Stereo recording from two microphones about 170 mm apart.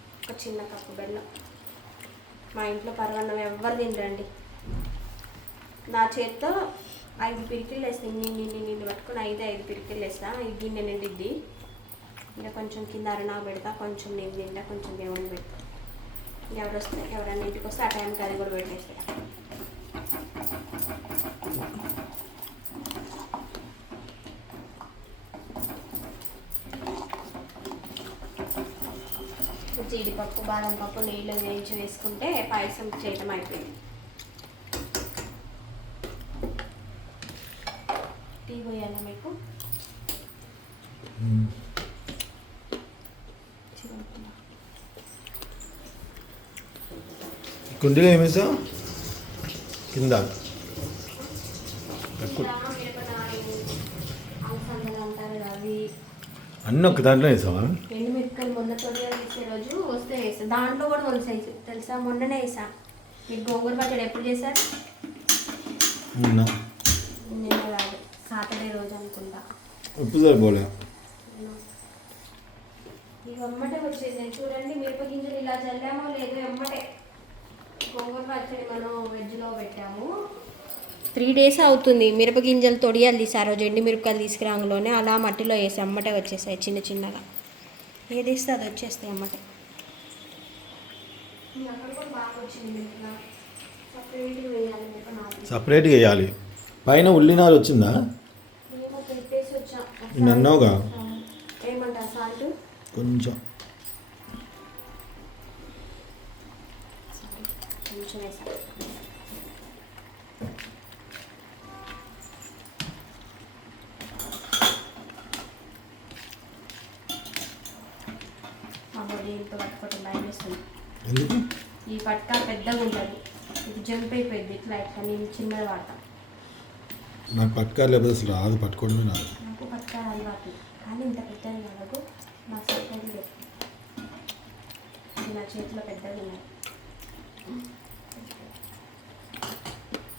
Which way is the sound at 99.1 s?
50° left (ahead or behind).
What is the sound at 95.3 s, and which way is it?
Speech, centre (ahead or behind).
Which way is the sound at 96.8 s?
30° left (ahead or behind).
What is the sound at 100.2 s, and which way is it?
Speech, 45° left (ahead or behind).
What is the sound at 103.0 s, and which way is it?
Speech, 45° left (ahead or behind).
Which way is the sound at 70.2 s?
45° left (ahead or behind).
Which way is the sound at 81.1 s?
90° right.